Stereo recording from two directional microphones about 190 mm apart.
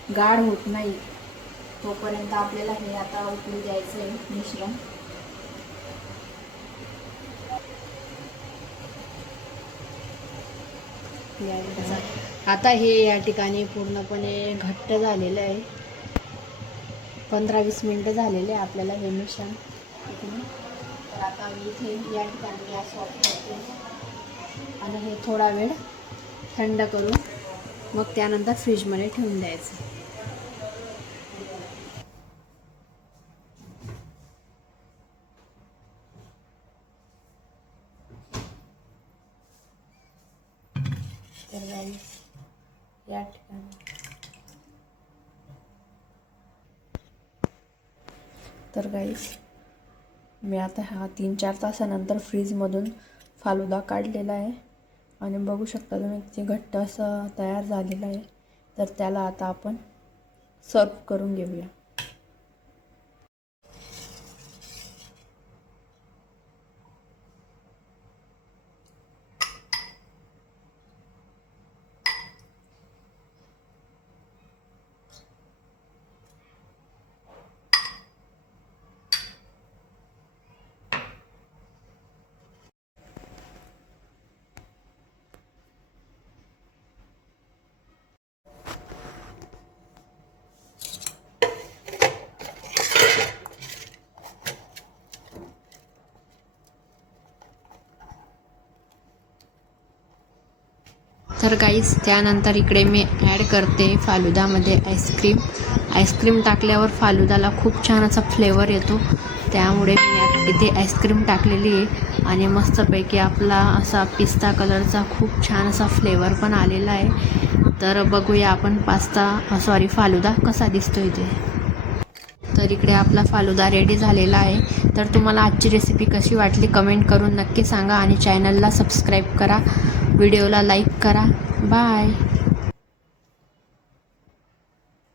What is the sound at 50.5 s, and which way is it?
Speech, centre (ahead or behind).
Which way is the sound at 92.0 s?
50° right (ahead or behind).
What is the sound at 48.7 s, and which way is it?
Speech, centre (ahead or behind).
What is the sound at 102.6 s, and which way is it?
Speech, 25° left (ahead or behind).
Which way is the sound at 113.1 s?
10° right (ahead or behind).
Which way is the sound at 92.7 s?
55° right (ahead or behind).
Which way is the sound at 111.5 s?
35° left (ahead or behind).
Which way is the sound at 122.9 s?
15° right (ahead or behind).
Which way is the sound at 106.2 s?
20° right (ahead or behind).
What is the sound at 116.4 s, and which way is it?
A woman's voice, 10° right (ahead or behind).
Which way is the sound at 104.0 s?
20° right (ahead or behind).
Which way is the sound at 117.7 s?
15° right (ahead or behind).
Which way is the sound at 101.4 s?
20° right (ahead or behind).